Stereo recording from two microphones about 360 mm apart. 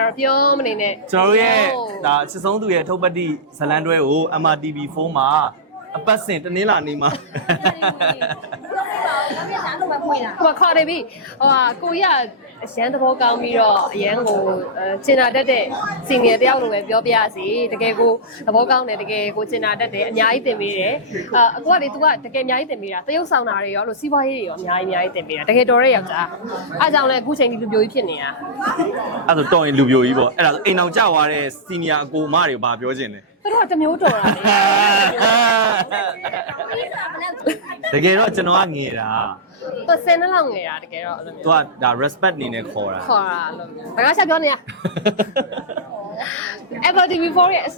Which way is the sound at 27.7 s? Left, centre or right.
Left.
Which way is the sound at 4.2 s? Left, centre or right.
Right.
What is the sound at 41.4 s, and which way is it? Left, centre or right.
Speech, right.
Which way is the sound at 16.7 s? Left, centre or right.
Left.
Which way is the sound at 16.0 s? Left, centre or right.
Left.